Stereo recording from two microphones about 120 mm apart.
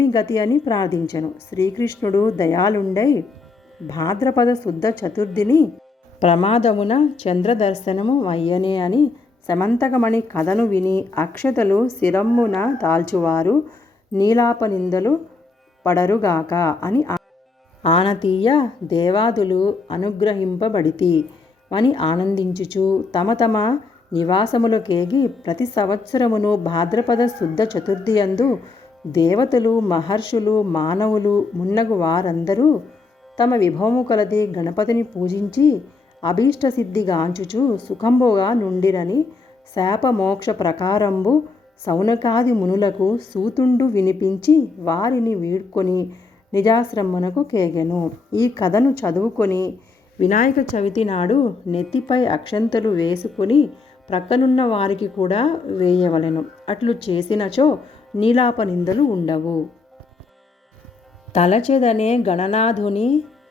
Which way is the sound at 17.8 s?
50° left (ahead or behind).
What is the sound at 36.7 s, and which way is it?
Speech, 20° left (ahead or behind).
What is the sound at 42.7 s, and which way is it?
A woman's voice, 40° left (ahead or behind).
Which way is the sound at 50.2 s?
85° left.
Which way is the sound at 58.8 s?
40° left (ahead or behind).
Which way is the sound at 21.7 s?
45° left (ahead or behind).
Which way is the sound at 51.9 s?
45° left (ahead or behind).